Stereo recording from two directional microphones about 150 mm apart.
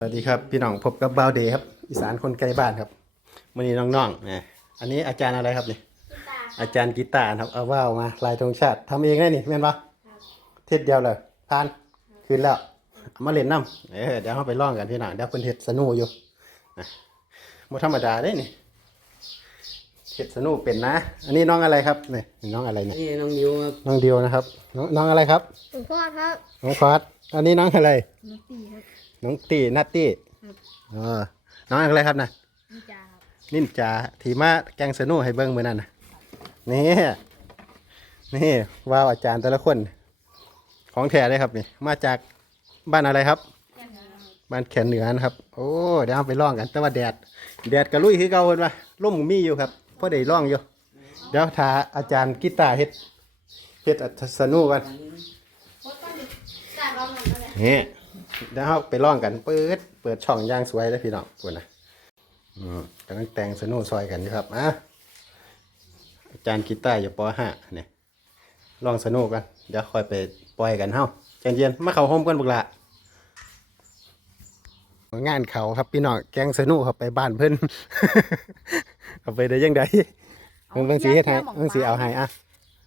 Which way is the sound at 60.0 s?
10° right (ahead or behind).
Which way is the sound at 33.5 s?
5° left (ahead or behind).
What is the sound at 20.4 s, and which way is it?
Speech, 5° left (ahead or behind).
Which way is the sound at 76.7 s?
25° right (ahead or behind).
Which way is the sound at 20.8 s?
20° right (ahead or behind).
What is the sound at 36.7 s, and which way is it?
Speech, 15° right (ahead or behind).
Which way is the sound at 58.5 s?
Centre (ahead or behind).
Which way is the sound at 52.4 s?
45° right (ahead or behind).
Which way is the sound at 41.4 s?
5° left (ahead or behind).